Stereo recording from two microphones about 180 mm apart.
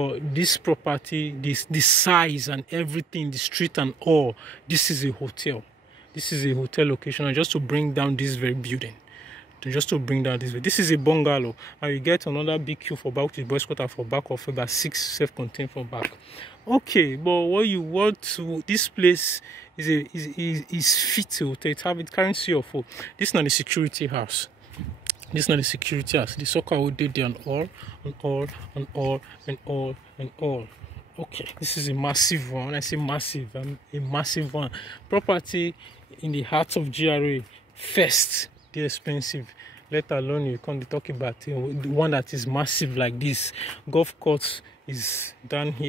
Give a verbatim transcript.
This property, this the size and everything, the street and all, this is a hotel. This is a hotel location, and just to bring down this very building, to just to bring down this. This is a bungalow, and you get another big queue for back, which is boys quarter for back, of about six self-contained for back. Okay, but what you want to this place is a is is, is fit hotel. It have it carrying C of O. This is not a security house. This is not a security house. The soccer will do there and all, and all, and all, and all, and all. Okay, this is a massive one. When I say massive, I'm a massive one. Property in the heart of G R A. First, they're expensive. Let alone you can't talk about you know, the one that is massive like this. Golf course is down here.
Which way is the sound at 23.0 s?
10° left (ahead or behind).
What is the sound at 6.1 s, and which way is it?
Speech, 25° left (ahead or behind).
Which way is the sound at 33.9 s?
20° left (ahead or behind).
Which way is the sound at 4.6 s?
15° left (ahead or behind).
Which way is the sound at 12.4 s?
35° left (ahead or behind).